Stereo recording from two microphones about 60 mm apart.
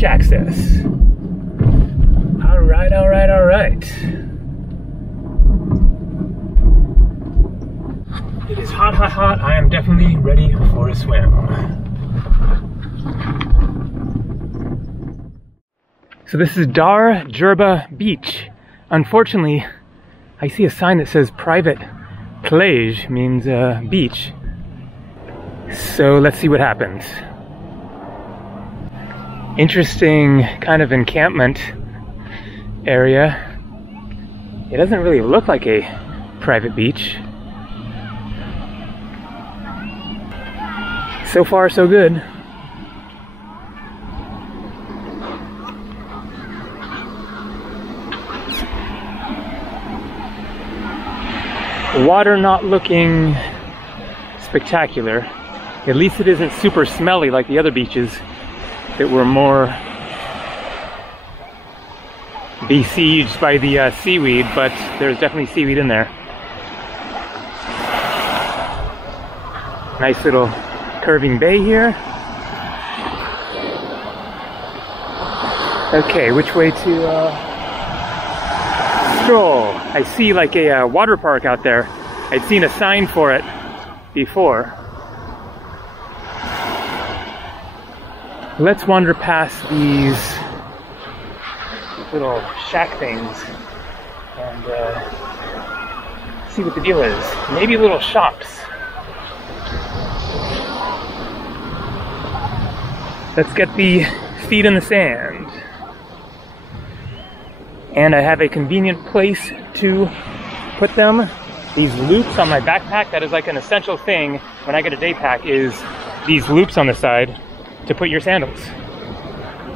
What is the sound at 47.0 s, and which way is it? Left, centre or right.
Goose, left.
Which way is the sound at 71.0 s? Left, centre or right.
Right.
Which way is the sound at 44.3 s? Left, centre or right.
Left.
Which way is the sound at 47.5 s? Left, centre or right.
Left.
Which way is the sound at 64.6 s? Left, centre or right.
Right.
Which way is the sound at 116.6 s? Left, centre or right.
Centre.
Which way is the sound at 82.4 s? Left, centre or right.
Right.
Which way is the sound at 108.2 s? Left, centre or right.
Right.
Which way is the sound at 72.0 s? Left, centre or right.
Left.